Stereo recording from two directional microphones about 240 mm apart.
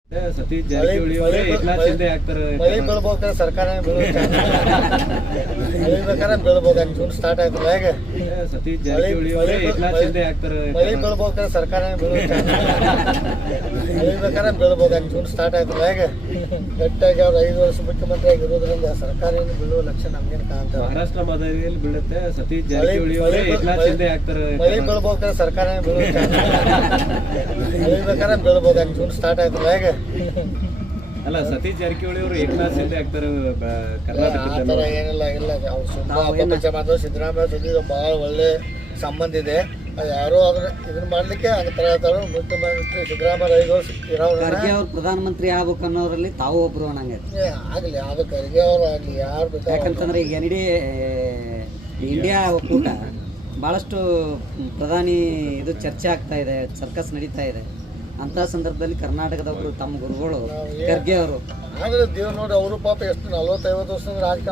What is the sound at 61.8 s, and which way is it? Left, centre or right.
Speech, centre.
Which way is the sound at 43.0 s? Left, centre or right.
Right.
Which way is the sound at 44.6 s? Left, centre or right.
Right.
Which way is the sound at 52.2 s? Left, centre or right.
Right.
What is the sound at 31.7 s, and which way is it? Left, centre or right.
Speech, right.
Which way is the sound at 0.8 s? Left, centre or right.
Centre.